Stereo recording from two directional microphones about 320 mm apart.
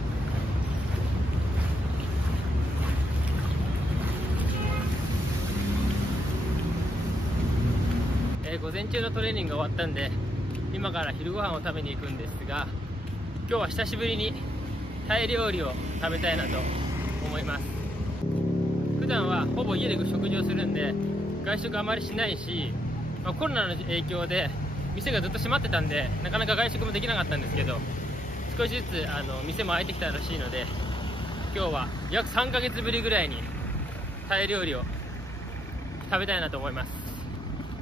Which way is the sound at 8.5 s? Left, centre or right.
Centre.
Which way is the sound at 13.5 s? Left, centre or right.
Centre.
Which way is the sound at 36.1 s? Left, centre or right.
Centre.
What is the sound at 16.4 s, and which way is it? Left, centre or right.
Speech, right.